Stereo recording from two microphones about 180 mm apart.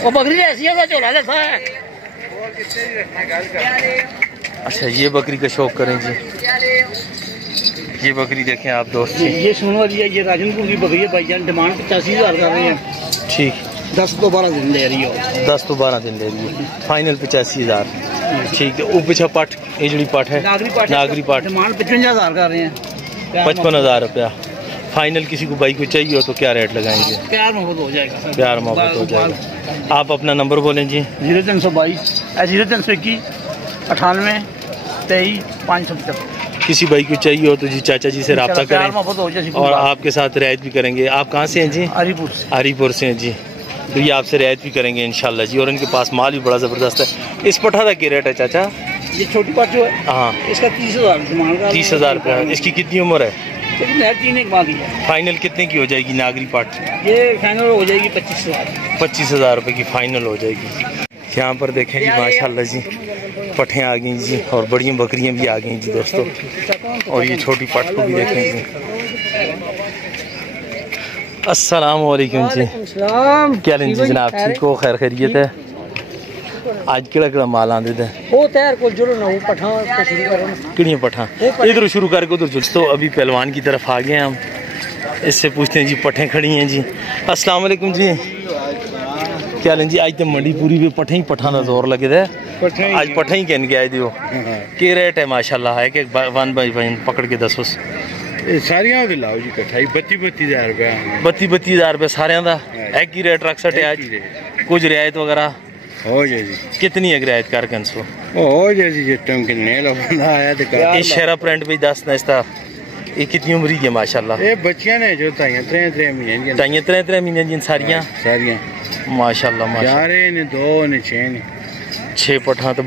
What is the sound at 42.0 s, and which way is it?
Speech, 15° right (ahead or behind).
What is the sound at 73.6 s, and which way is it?
A man's voice, 15° right (ahead or behind).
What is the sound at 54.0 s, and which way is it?
Speech, 25° right (ahead or behind).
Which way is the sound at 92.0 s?
5° right (ahead or behind).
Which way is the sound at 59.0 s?
5° left (ahead or behind).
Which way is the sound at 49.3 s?
30° right (ahead or behind).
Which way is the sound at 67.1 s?
Centre (ahead or behind).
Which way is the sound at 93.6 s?
10° left (ahead or behind).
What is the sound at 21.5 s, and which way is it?
Speech, 55° right (ahead or behind).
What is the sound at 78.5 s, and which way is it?
Speech, 55° left (ahead or behind).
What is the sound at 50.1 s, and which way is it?
Speech, centre (ahead or behind).